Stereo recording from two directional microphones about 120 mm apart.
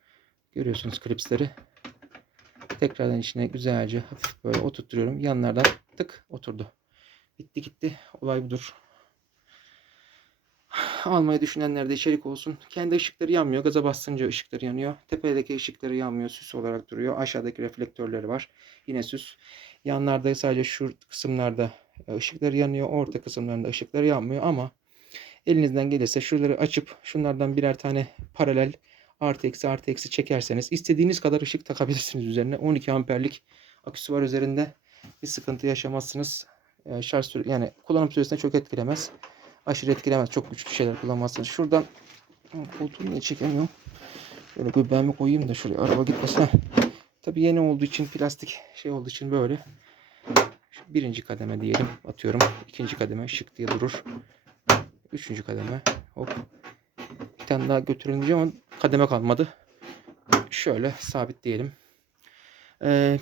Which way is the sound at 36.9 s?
40° right (ahead or behind).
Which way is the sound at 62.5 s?
75° right (ahead or behind).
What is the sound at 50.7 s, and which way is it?
Speech, 45° right (ahead or behind).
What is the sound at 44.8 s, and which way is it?
Speech, 55° right (ahead or behind).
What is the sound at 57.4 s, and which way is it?
Speech, 40° right (ahead or behind).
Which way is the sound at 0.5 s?
40° right (ahead or behind).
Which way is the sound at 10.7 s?
50° right (ahead or behind).